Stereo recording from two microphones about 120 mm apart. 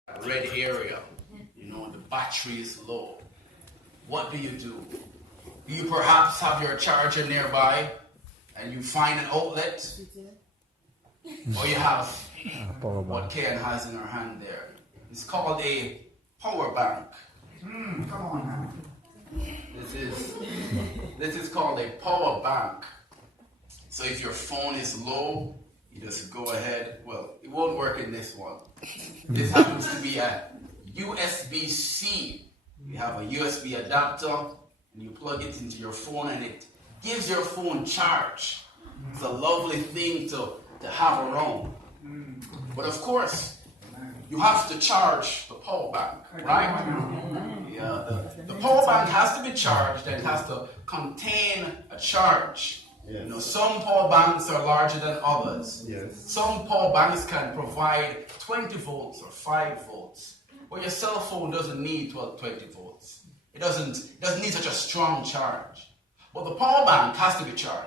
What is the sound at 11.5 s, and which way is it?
A man's voice, 30° right (ahead or behind).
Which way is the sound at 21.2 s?
20° right (ahead or behind).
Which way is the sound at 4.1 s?
25° right (ahead or behind).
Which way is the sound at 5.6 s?
30° right (ahead or behind).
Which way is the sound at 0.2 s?
Centre (ahead or behind).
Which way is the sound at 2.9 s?
20° right (ahead or behind).